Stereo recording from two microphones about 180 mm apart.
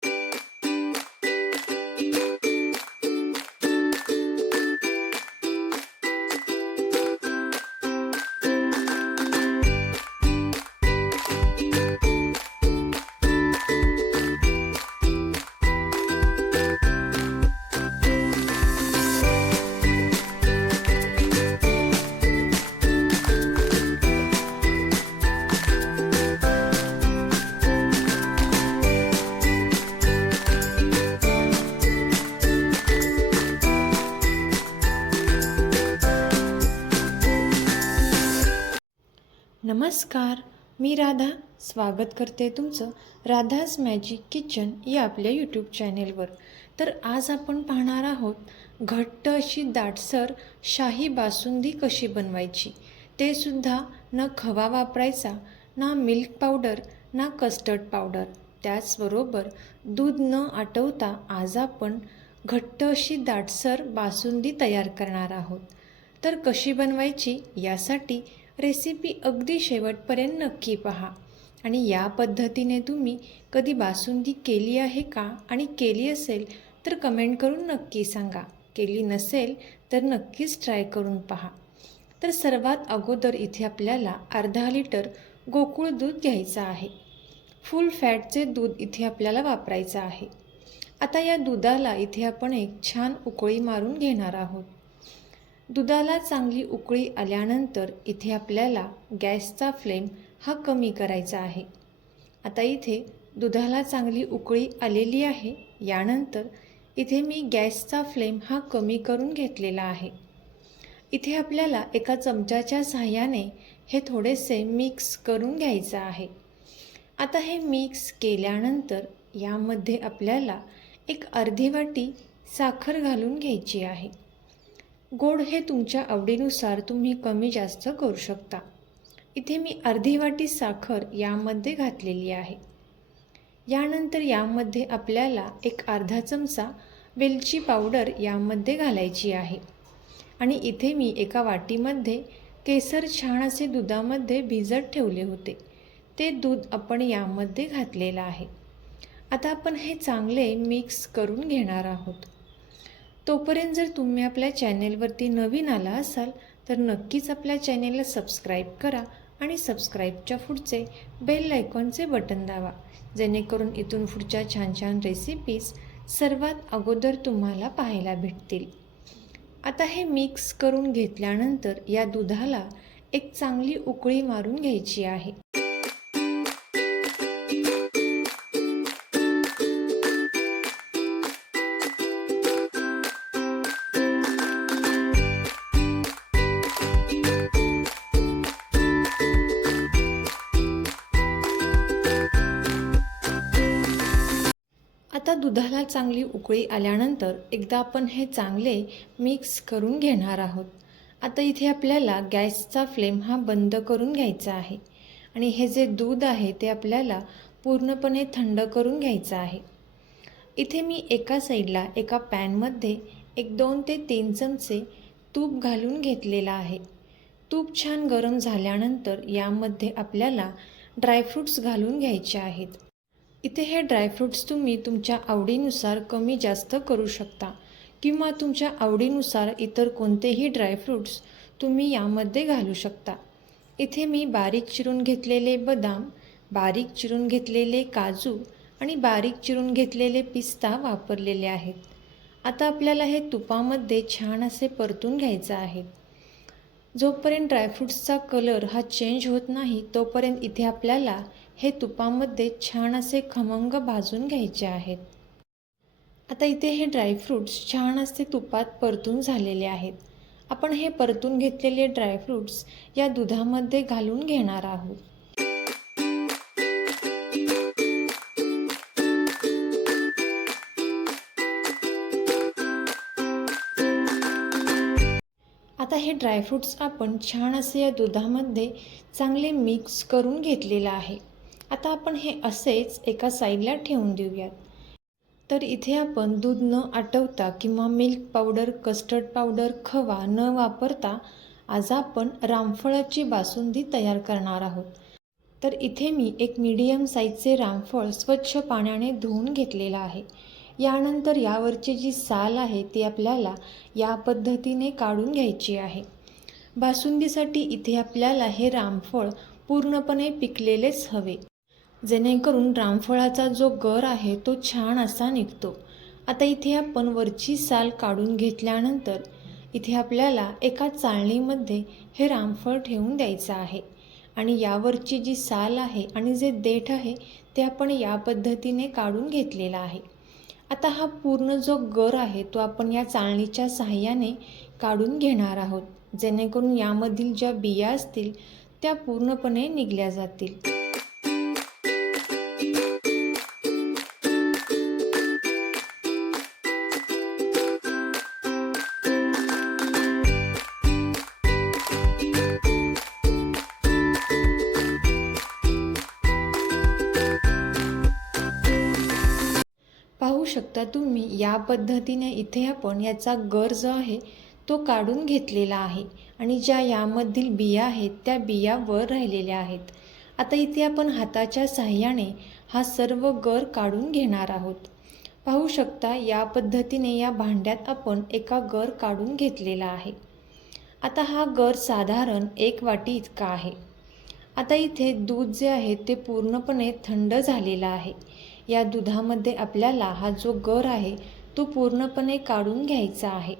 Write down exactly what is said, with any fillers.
नमस्कार, मी राधा स्वागत करते तुमचं राधाज मॅजिक किचन या आपल्या यूट्यूब चॅनेलवर। तर आज आपण पाहणार आहोत घट्ट अशी दाटसर शाही बासुंदी कशी बनवायची, ते सुद्धा न खवा वापरायचा, ना मिल्क पावडर, ना कस्टर्ड पावडर, त्याचबरोबर दूध न आटवता आज आपण घट्ट अशी दाटसर बासुंदी तयार करणार आहोत। तर कशी बनवायची यासाठी रेसिपी अगदी शेवटपर्यंत नक्की पहा आणि या पद्धतीने तुम्ही कधी बासुंदी केली आहे का, आणि केली असेल तर कमेंट करून नक्की सांगा, केली नसेल तर नक्कीच ट्राय करून पहा। तर सर्वात अगोदर इथे आपल्याला अर्धा लिटर गोकुळ दूध घ्यायचं आहे। फुल फॅटचे दूध इथे आपल्याला वापरायचं आहे। आता या दुधाला इथे आपण एक छान उकळी मारून घेणार आहोत। दुधाला चांगली उकळी आल्यानंतर इथे आपल्याला गॅसचा फ्लेम हा कमी करायचा आहे। आता इथे दुधाला चांगली उकळी आलेली आहे। यानंतर इथे मी गॅसचा फ्लेम हा कमी करून घेतलेला आहे। इथे आपल्याला एका चमच्याच्या सहाय्याने हे थोडेसे मिक्स करून घ्यायचं आहे। आता हे मिक्स केल्यानंतर यामध्ये आपल्याला एक अर्धी वाटी साखर घालून घ्यायची आहे। गोड हे तुमच्या आवडीनुसार तुम्ही कमी जास्त करू शकता। इथे मी अर्धी वाटी साखर यामध्ये घातलेली आहे। यानंतर यामध्ये आपल्याला एक अर्धा चमचा वेलची पावडर यामध्ये घालायची आहे आणि इथे मी एका वाटीमध्ये केसर छान असे दुधामध्ये भिजत ठेवले होते, ते दूध आपण यामध्ये घातलेलं आहे। आता आपण हे चांगले मिक्स करून घेणार आहोत। तोपर्यंत जर तुम्ही आपल्या चॅनेलवरती नवीन आला असाल तर नक्कीच आपल्या चॅनेलला सबस्क्राईब करा आणि सबस्क्राईबच्या पुढचे बेल आयकॉनचे बटन दाबा, जेणेकरून इथून पुढच्या छान छान रेसिपीज सर्वात अगोदर तुम्हाला पाहायला भेटतील। आता हे मिक्स करून घेतल्यानंतर या दुधाला एक चांगली उकळी मारून घ्यायची आहे। आता दुधाला चांगली उकळी आल्यानंतर एकदा आपण हे चांगले मिक्स करून घेणार आहोत। आता इथे आपल्याला गॅसचा फ्लेम हा बंद करून घ्यायचा आहे आणि हे जे दूध आहे ते आपल्याला पूर्णपणे थंड करून घ्यायचं आहे। इथे मी एका साईडला एका पॅनमध्ये एक दोन ते तीन चमचे तूप घालून घेतलेला आहे। तूप छान गरम झाल्यानंतर यामध्ये आपल्याला ड्रायफ्रूट्स घालून घ्यायचे आहेत। इथे हे ड्रायफ्रूट्स तुम्ही तुमच्या आवडीनुसार कमी जास्त करू शकता किंवा तुमच्या आवडीनुसार इतर कोणतेही ड्रायफ्रूट्स तुम्ही यामध्ये घालू शकता। इथे मी बारीक चिरून घेतलेले बदाम, बारीक चिरून घेतलेले काजू आणि बारीक चिरून घेतलेले पिस्ता वापरलेले आहेत। आता आपल्याला हे तुपामध्ये छान असे परतून घ्यायचे आहे। जोपर्यंत ड्रायफ्रूट्सचा कलर हा चेंज होत नाही तोपर्यंत इथे आपल्याला हे तुपामध्ये छान असे खमंग भाजून घ्यायचे आहेत। आता इथे हे ड्रायफ्रूट्स छान असे तुपात परतून झालेले आहेत। आपण हे परतून घेतलेले ड्रायफ्रूट्स या दुधामध्ये घालून घेणार आहोत। आता हे ड्रायफ्रूट्स आपण छान असे या दुधामध्ये चांगले मिक्स करून घेतलेले आहे। आता आपण हे असेच एका साईडला ठेवून देऊयात। तर इथे आपण दूध न आटवता किंवा मिल्क पावडर, कस्टर्ड पावडर, खवा न वापरता आज आपण रामफळाची बासुंदी तयार करणार आहोत। तर इथे मी एक मीडियम साईजचे रामफळ स्वच्छ पाण्याने धुवून घेतलेला आहे। यानंतर यावरची जी साल आहे ती आपल्याला या पद्धतीने काढून घ्यायची आहे। बासुंदीसाठी इथे आपल्याला हे रामफळ पूर्णपणे पिकलेलेच हवे, जेणेकरून रामफळाचा जो गर आहे तो छान असा निघतो। आता इथे आपण वरची साल काढून घेतल्यानंतर इथे आपल्याला एका चाळणीमध्ये हे रामफळ ठेवून द्यायचं आहे आणि यावरची जी साल आहे आणि जे देठ आहे ते आपण या पद्धतीने काढून घेतलेला आहे। आता हा पूर्ण जो गर आहे तो आपण या चाळणीच्या सहाय्याने काढून घेणार आहोत, जेणेकरून यामधील ज्या बिया असतील त्या पूर्णपणे निघल्या जातील। पाहू शकता तुम्ही या पद्धतीने इथे आपण याचा गर जो आहे तो काढून घेतलेला आहे आणि ज्या यामधील बिया आहेत त्या बिया वर राहिलेल्या आहेत। आता इथे आपण हाताच्या सहाय्याने हा सर्व गर काढून घेणार आहोत। पाहू शकता या पद्धतीने या भांड्यात आपण एका गर काढून घेतलेला आहे। आता हा गर साधारण एक वाटी इतका आहे। आता इथे दूध जे आहे ते पूर्णपणे थंड झालेला आहे। या दुधामध्ये आपल्याला हा जो गर आहे तो पूर्णपणे काढून घ्यायचा आहे।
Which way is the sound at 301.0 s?
20° right (ahead or behind).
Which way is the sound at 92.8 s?
45° right (ahead or behind).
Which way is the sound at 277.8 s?
35° right (ahead or behind).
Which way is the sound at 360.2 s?
40° right (ahead or behind).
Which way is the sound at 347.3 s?
5° right (ahead or behind).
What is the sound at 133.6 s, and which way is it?
A woman's voice, 45° right (ahead or behind).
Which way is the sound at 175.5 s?
5° right (ahead or behind).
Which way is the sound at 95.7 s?
45° right (ahead or behind).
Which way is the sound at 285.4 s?
40° right (ahead or behind).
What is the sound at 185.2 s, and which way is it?
Music, 5° right (ahead or behind).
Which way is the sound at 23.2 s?
Centre (ahead or behind).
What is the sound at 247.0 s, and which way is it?
A woman's voice, 45° right (ahead or behind).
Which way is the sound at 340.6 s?
5° right (ahead or behind).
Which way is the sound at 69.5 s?
45° right (ahead or behind).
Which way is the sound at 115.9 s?
45° right (ahead or behind).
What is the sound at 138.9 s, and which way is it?
A woman's voice, 45° right (ahead or behind).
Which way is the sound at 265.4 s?
5° right (ahead or behind).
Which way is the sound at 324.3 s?
40° right (ahead or behind).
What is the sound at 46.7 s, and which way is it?
A woman's voice, 45° right (ahead or behind).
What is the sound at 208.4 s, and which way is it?
A woman's voice, 40° right (ahead or behind).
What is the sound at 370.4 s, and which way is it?
A woman's voice, 40° right (ahead or behind).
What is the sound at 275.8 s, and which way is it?
A woman's voice, 40° right (ahead or behind).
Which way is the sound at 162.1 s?
45° right (ahead or behind).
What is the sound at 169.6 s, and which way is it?
A woman's voice, 45° right (ahead or behind).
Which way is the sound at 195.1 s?
45° right (ahead or behind).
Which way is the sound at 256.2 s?
35° right (ahead or behind).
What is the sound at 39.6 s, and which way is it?
A woman's voice, 45° right (ahead or behind).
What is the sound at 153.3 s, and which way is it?
A woman's voice, 45° right (ahead or behind).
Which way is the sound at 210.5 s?
40° right (ahead or behind).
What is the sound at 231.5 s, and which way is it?
A woman's voice, 40° right (ahead or behind).